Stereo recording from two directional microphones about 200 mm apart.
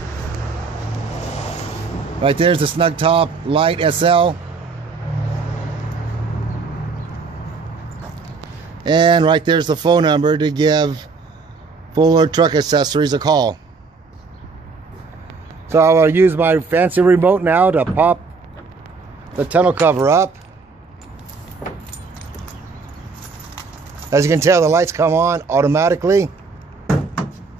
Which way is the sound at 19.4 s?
5° right (ahead or behind).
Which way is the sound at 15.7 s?
15° right (ahead or behind).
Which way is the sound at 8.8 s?
25° right (ahead or behind).